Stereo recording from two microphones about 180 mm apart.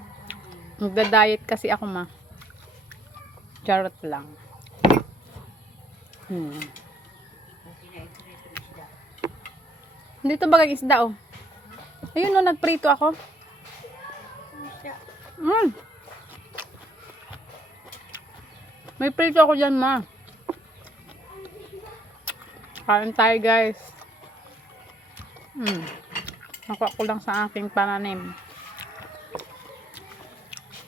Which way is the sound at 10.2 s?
5° right (ahead or behind).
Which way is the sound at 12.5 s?
10° right (ahead or behind).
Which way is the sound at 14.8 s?
50° left (ahead or behind).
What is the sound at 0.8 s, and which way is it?
A woman's voice, 10° right (ahead or behind).